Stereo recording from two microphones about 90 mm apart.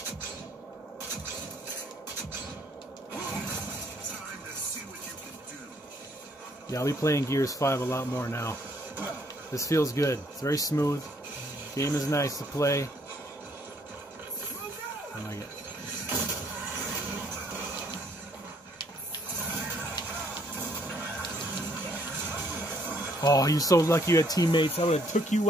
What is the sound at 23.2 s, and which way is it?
Speech, 45° left (ahead or behind).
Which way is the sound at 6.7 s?
35° left (ahead or behind).